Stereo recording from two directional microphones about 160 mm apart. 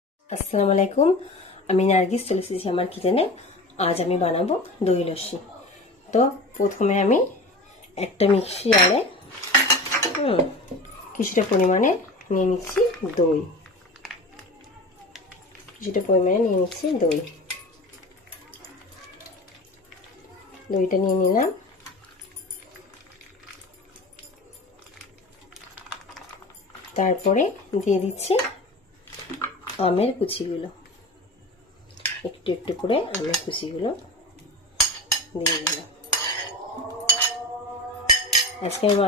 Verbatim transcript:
আসসালামু আলাইকুম, আমি নার্গিস চলে এসেছি আমার কিচেনে। আজ আমি বানাবো দই লস্যি। তো প্রথমে আমি একটা মিক্সি জারে হুম কিছুটা পরিমাণে নিয়ে নিচ্ছি দই কিছুটা পরিমাণে নিয়ে নিচ্ছি দই দইটা নিয়ে নিলাম। তারপরে দিয়ে দিচ্ছি আমের কুচিগুলো, একটু একটু করে আমের কুচিগুলো দিয়ে দিলাম। আজকে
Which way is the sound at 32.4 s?
30° left (ahead or behind).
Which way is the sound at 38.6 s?
40° left (ahead or behind).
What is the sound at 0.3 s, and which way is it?
Speech, 45° left (ahead or behind).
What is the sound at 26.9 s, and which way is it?
Speech, 50° left (ahead or behind).